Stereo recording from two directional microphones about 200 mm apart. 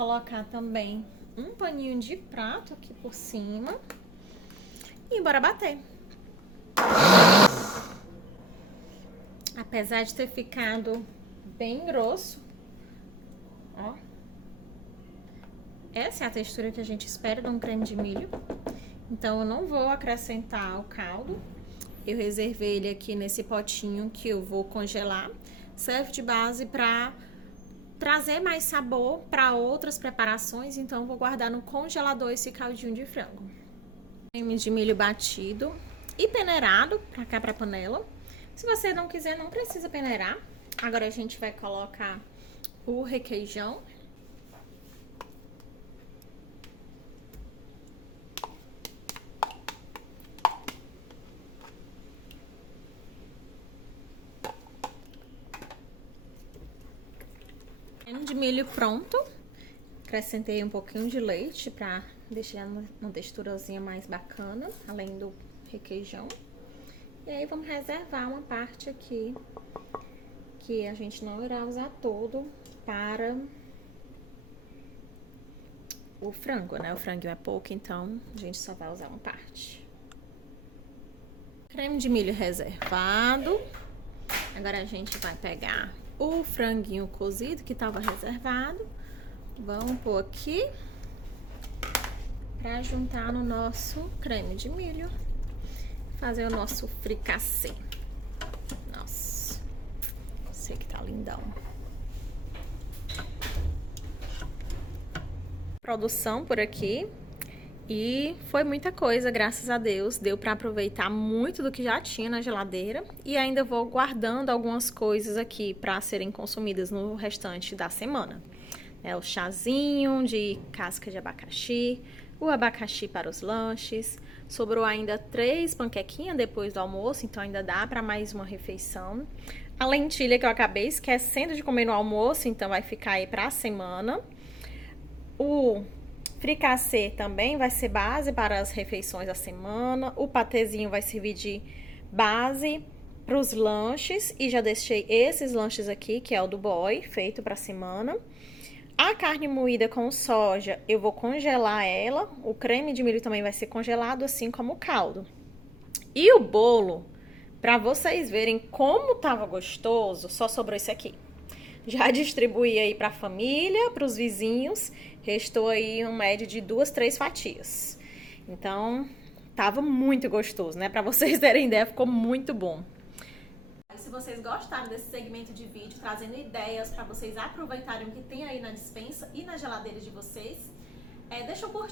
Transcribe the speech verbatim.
colocar também um paninho de prato aqui por cima. E bora bater. Apesar de ter ficado bem grosso, ó. Essa é a textura que a gente espera de um creme de milho. Então, eu não vou acrescentar o caldo. Eu reservei ele aqui nesse potinho que eu vou congelar. Serve de base para trazer mais sabor para outras preparações. Então, eu vou guardar no congelador esse caldinho de frango. Creme de milho batido e peneirado para cá para a panela. Se você não quiser, não precisa peneirar. Agora, a gente vai colocar o requeijão. De milho pronto. Acrescentei um pouquinho de leite para deixar uma texturazinha mais bacana, além do requeijão. E aí vamos reservar uma parte aqui que a gente não irá usar todo para o frango, né? O frango é pouco, então a gente só vai usar uma parte. Creme de milho reservado. Agora a gente vai pegar o franguinho cozido que estava reservado. Vamos pôr aqui para juntar no nosso creme de milho. Fazer o nosso fricassê. Nossa, sei que tá lindão. Produção por aqui. E foi muita coisa, graças a Deus. Deu para aproveitar muito do que já tinha na geladeira. E ainda vou guardando algumas coisas aqui para serem consumidas no restante da semana. É o chazinho de casca de abacaxi, o abacaxi para os lanches. Sobrou ainda três panquequinhas depois do almoço, então ainda dá para mais uma refeição. A lentilha que eu acabei esquecendo de comer no almoço, então vai ficar aí para a semana. O fricassê também vai ser base para as refeições da semana. O patezinho vai servir de base para os lanches. E já deixei esses lanches aqui, que é o do boy, feito para a semana. A carne moída com soja, eu vou congelar ela. O creme de milho também vai ser congelado, assim como o caldo. E o bolo, para vocês verem como tava gostoso, só sobrou esse aqui. Já distribuí aí para a família, para os vizinhos. Restou aí um médio de duas, três fatias. Então, tava muito gostoso, né? Para vocês terem ideia, ficou muito bom. Se vocês gostaram desse segmento de vídeo, trazendo ideias para vocês aproveitarem o que tem aí na despensa e na geladeira de vocês, é, deixa o curtir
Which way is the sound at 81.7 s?
50° right (ahead or behind).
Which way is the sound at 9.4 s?
60° right (ahead or behind).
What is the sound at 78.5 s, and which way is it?
A woman's voice, 45° right (ahead or behind).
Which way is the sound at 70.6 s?
45° right (ahead or behind).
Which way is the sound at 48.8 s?
15° left (ahead or behind).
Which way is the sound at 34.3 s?
60° right (ahead or behind).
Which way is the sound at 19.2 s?
60° right (ahead or behind).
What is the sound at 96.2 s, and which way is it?
A woman's voice, 60° right (ahead or behind).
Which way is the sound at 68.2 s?
50° right (ahead or behind).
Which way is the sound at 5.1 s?
55° right (ahead or behind).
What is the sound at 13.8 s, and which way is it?
A woman's voice, 60° right (ahead or behind).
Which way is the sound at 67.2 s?
50° right (ahead or behind).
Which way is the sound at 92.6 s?
55° right (ahead or behind).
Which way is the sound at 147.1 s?
15° left (ahead or behind).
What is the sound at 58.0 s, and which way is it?
Speech, 55° right (ahead or behind).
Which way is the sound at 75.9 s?
45° right (ahead or behind).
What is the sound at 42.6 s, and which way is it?
A woman's voice, 55° right (ahead or behind).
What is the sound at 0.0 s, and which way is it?
A woman's voice, 60° right (ahead or behind).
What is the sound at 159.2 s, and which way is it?
A woman's voice, centre (ahead or behind).